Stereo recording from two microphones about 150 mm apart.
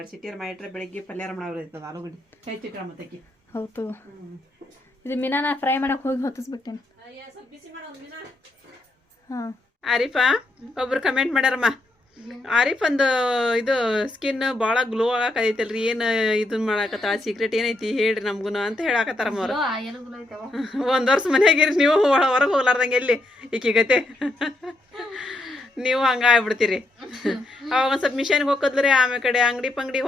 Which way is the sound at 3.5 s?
15° left (ahead or behind).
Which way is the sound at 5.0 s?
15° left (ahead or behind).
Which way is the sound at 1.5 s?
20° right (ahead or behind).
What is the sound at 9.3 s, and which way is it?
A woman's voice, 20° left (ahead or behind).